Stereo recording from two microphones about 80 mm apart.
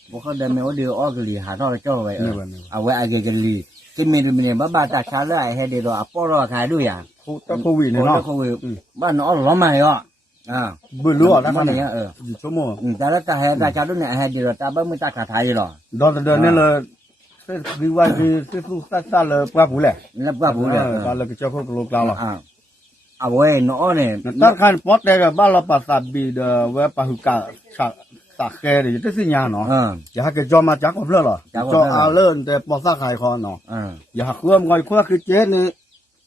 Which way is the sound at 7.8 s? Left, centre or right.
Left.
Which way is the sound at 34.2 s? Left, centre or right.
Centre.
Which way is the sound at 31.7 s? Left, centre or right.
Left.